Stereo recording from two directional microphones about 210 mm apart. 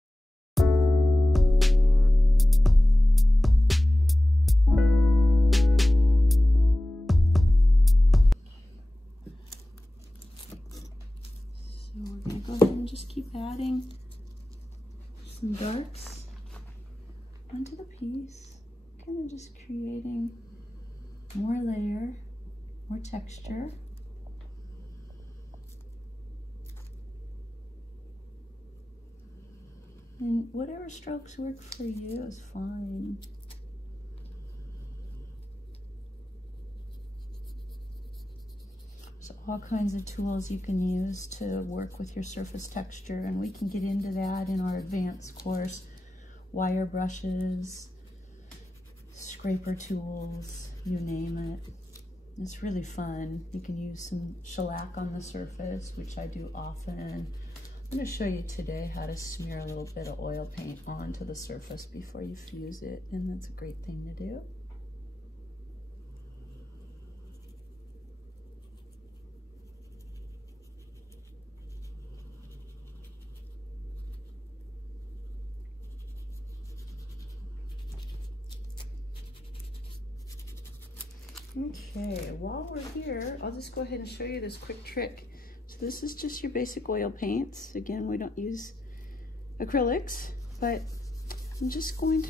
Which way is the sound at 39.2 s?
35° left (ahead or behind).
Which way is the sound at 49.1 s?
35° left (ahead or behind).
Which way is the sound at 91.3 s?
45° left (ahead or behind).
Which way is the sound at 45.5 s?
40° left (ahead or behind).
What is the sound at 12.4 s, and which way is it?
Music, 20° left (ahead or behind).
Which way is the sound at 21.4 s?
30° left (ahead or behind).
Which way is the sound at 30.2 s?
35° left (ahead or behind).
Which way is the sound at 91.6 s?
45° left (ahead or behind).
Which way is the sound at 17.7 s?
30° left (ahead or behind).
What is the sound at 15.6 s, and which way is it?
Speech, 30° left (ahead or behind).